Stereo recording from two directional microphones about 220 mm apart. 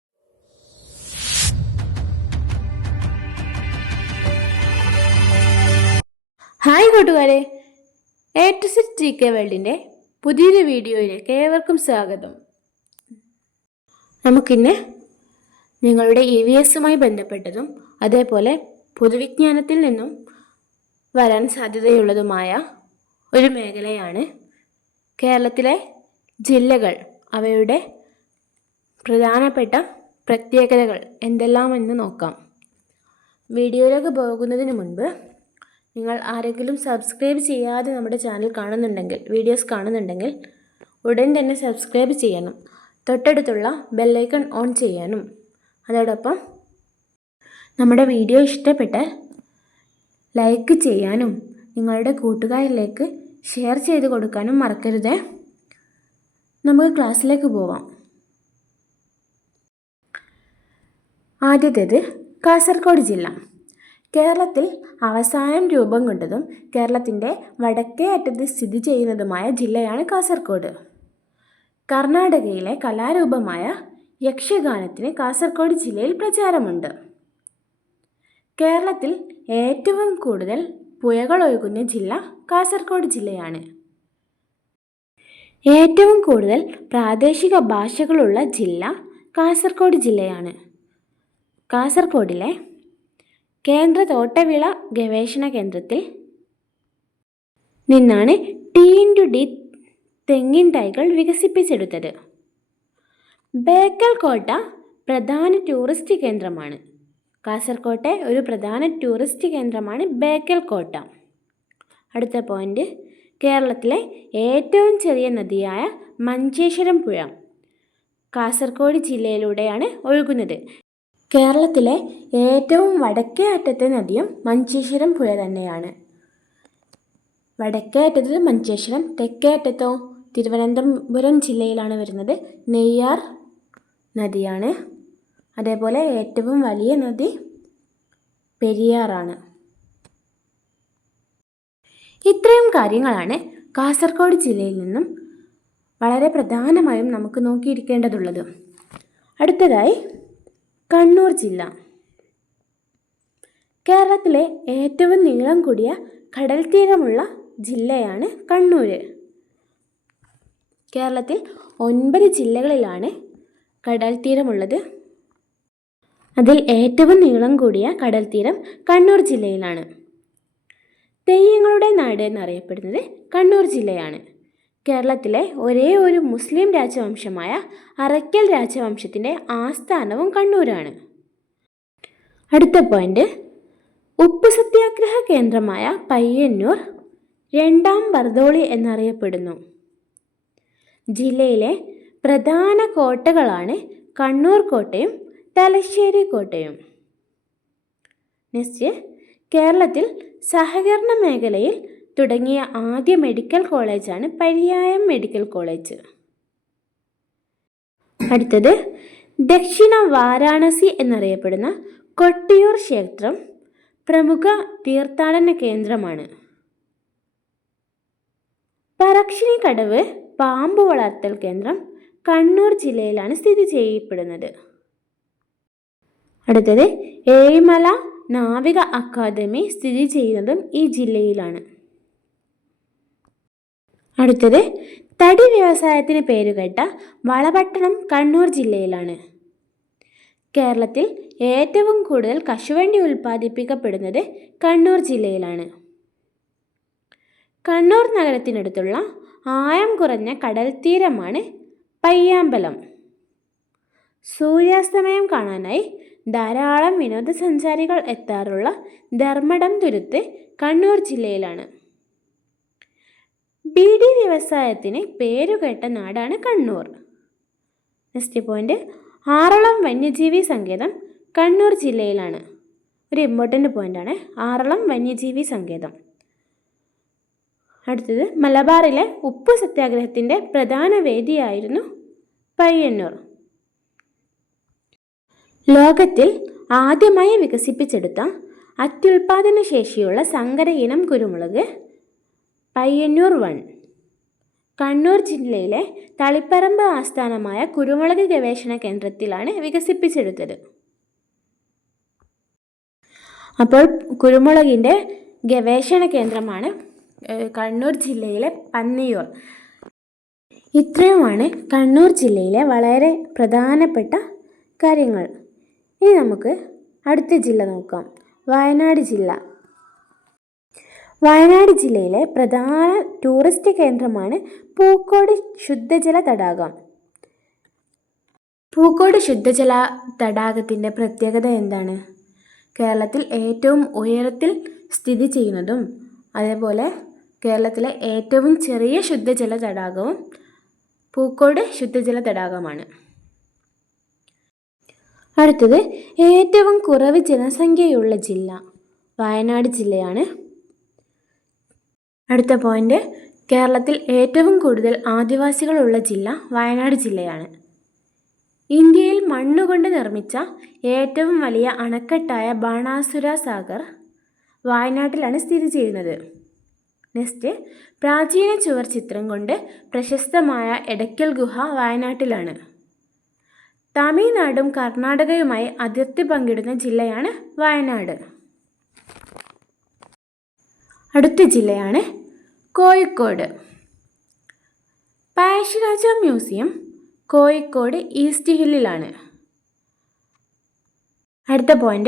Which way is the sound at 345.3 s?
5° left (ahead or behind).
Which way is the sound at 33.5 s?
25° left (ahead or behind).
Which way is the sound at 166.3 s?
Centre (ahead or behind).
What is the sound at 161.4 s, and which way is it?
A woman's voice, 15° right (ahead or behind).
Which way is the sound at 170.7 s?
5° left (ahead or behind).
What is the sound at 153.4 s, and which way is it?
Speech, 5° left (ahead or behind).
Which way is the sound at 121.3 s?
20° left (ahead or behind).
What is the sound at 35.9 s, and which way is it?
A woman's voice, 10° left (ahead or behind).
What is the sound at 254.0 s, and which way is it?
A woman's voice, 5° left (ahead or behind).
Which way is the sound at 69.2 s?
10° left (ahead or behind).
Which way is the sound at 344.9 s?
5° left (ahead or behind).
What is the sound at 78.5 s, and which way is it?
A woman's voice, 5° left (ahead or behind).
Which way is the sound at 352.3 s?
Centre (ahead or behind).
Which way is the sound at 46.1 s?
15° left (ahead or behind).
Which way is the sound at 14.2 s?
40° left (ahead or behind).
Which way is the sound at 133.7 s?
5° left (ahead or behind).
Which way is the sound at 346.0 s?
5° left (ahead or behind).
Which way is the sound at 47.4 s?
5° left (ahead or behind).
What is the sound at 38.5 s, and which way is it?
A woman's voice, 5° right (ahead or behind).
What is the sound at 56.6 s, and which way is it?
A woman's voice, 20° left (ahead or behind).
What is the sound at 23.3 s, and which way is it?
A woman's voice, 50° left (ahead or behind).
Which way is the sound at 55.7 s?
15° left (ahead or behind).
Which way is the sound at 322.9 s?
10° left (ahead or behind).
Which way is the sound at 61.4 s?
10° left (ahead or behind).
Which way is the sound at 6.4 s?
40° left (ahead or behind).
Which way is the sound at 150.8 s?
10° left (ahead or behind).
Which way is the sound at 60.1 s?
10° left (ahead or behind).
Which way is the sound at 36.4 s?
10° right (ahead or behind).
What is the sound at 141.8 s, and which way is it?
A woman's voice, 5° left (ahead or behind).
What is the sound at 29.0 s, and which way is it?
A woman's voice, 40° left (ahead or behind).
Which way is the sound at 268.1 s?
10° left (ahead or behind).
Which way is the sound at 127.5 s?
10° left (ahead or behind).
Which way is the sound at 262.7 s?
5° left (ahead or behind).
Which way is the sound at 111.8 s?
Centre (ahead or behind).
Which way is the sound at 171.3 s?
5° left (ahead or behind).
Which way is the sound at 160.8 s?
Centre (ahead or behind).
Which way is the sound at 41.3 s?
25° left (ahead or behind).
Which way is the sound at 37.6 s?
15° left (ahead or behind).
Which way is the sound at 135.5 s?
10° left (ahead or behind).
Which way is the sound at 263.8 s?
10° left (ahead or behind).